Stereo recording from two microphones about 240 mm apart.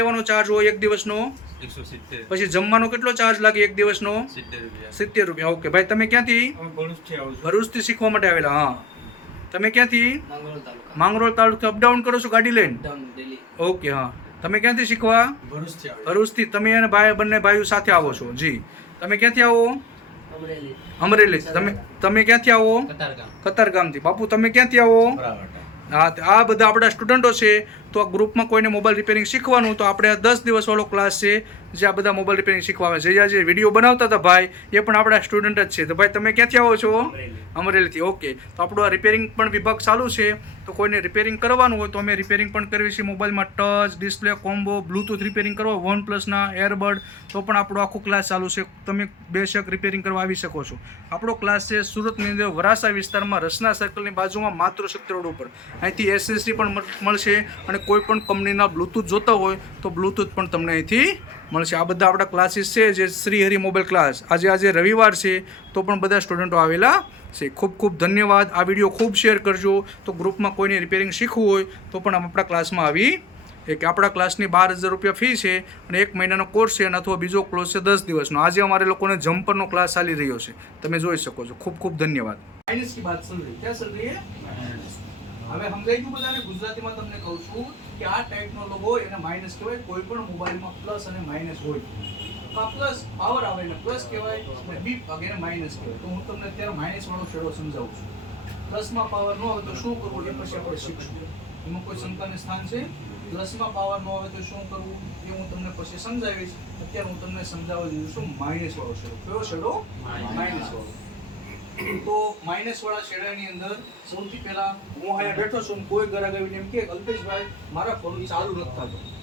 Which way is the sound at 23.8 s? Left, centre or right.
Centre.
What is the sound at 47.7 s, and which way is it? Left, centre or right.
Speech, centre.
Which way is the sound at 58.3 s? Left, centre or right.
Centre.